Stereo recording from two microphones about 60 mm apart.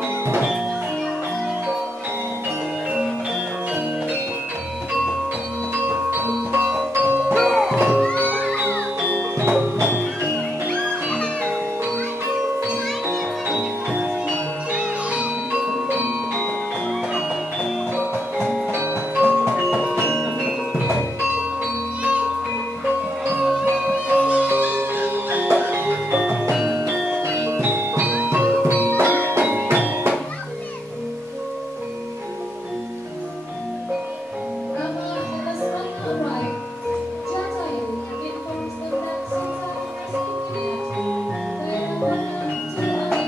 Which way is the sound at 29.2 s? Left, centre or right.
Right.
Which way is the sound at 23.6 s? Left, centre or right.
Right.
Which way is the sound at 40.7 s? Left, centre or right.
Centre.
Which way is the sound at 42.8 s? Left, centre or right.
Centre.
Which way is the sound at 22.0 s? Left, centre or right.
Right.